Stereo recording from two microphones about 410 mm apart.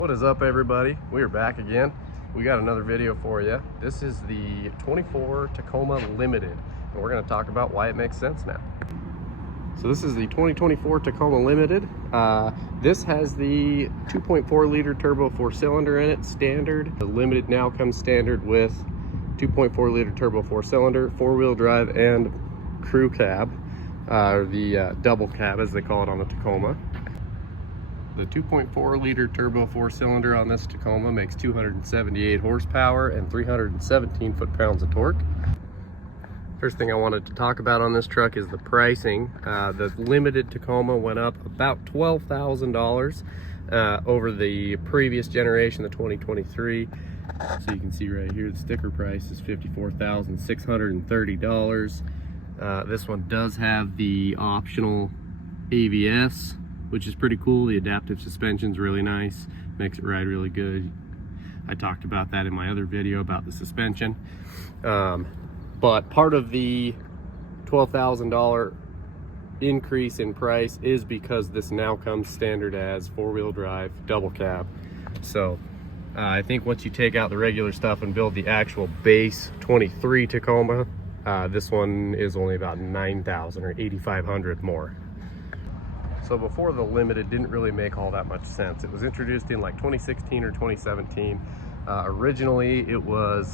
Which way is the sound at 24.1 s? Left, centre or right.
Centre.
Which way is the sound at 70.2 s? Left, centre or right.
Centre.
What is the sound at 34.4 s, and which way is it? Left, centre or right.
Speech, centre.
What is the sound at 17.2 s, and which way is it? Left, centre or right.
Speech, centre.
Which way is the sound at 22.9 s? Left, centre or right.
Centre.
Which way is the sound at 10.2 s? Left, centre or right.
Left.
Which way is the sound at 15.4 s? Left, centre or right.
Right.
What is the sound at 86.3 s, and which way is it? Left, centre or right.
Speech, centre.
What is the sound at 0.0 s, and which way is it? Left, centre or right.
Speech, centre.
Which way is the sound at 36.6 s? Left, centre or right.
Centre.